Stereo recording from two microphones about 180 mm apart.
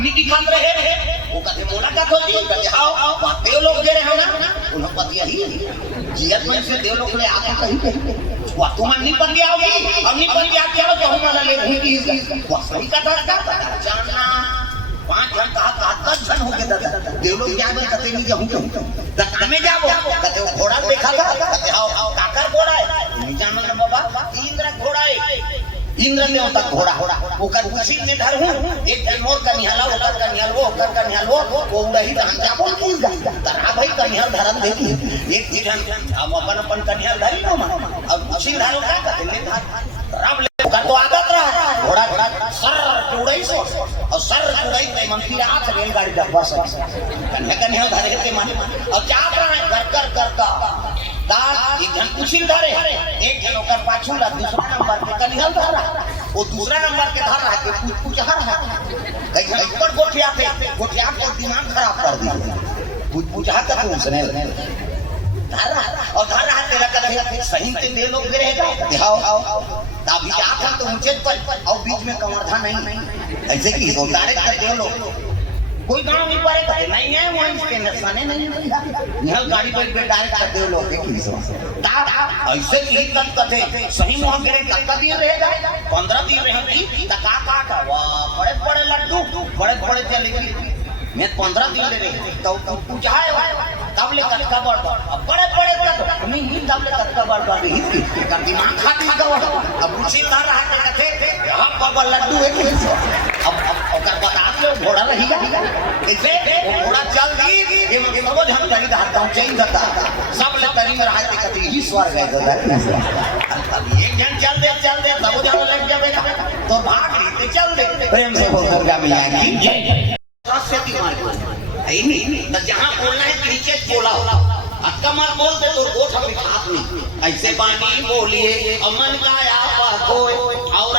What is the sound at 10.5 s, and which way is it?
Speech, 25° right (ahead or behind).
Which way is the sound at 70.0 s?
20° right (ahead or behind).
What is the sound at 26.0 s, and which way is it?
A woman's voice, 25° right (ahead or behind).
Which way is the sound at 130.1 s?
25° left (ahead or behind).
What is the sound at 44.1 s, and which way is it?
Speech, 25° right (ahead or behind).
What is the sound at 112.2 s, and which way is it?
A man's voice, 25° right (ahead or behind).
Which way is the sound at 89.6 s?
25° right (ahead or behind).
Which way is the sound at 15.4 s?
20° right (ahead or behind).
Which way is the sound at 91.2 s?
25° right (ahead or behind).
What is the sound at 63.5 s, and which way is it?
Speech, 25° right (ahead or behind).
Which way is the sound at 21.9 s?
25° right (ahead or behind).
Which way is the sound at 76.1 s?
25° right (ahead or behind).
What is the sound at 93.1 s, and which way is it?
A man's voice, 25° right (ahead or behind).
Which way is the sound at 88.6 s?
25° right (ahead or behind).